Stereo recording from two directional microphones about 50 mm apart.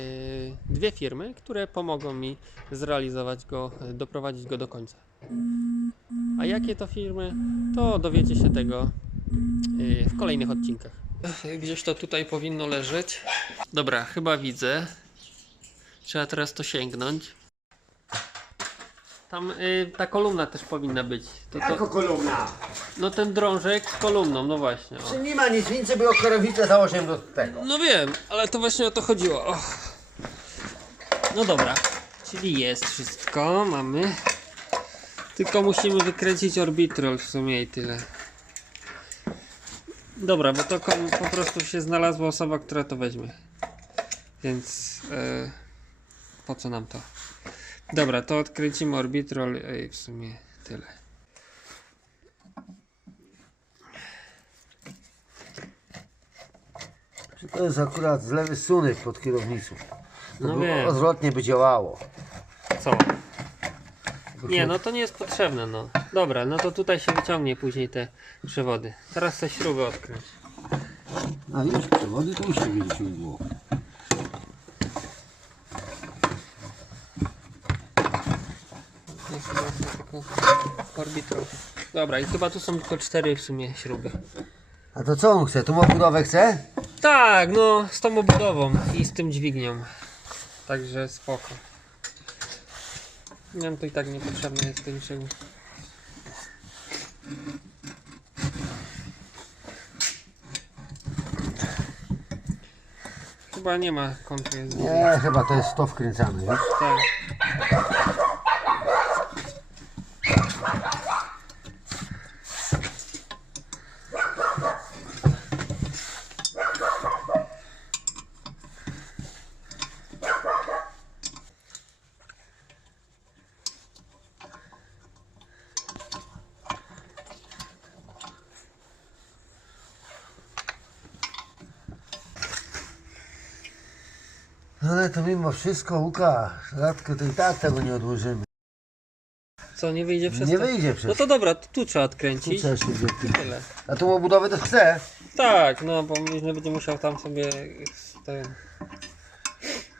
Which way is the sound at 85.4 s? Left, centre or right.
Left.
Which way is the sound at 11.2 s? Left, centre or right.
Centre.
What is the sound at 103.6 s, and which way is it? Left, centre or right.
Speech, centre.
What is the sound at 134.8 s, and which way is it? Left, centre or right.
Speech, centre.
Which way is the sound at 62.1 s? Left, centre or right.
Centre.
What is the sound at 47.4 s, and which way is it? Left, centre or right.
Speech, centre.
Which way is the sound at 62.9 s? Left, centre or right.
Centre.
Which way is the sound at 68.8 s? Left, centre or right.
Centre.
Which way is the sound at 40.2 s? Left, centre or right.
Centre.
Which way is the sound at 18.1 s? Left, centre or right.
Centre.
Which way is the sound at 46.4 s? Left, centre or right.
Centre.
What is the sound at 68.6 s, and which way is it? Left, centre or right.
Speech, centre.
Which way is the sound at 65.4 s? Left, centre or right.
Centre.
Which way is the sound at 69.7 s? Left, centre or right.
Centre.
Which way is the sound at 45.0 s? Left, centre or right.
Right.